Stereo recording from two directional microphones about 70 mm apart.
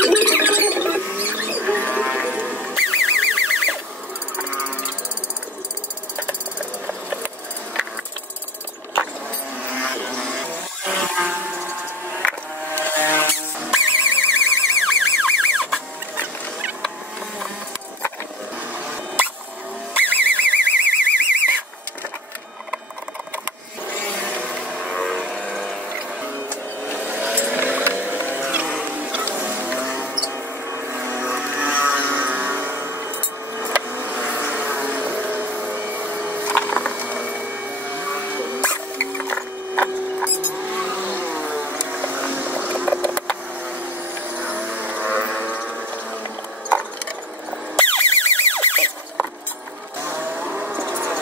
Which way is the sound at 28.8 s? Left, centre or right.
Centre.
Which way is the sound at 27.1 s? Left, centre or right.
Right.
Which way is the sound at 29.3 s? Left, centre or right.
Centre.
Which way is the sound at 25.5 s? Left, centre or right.
Centre.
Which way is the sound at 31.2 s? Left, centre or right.
Centre.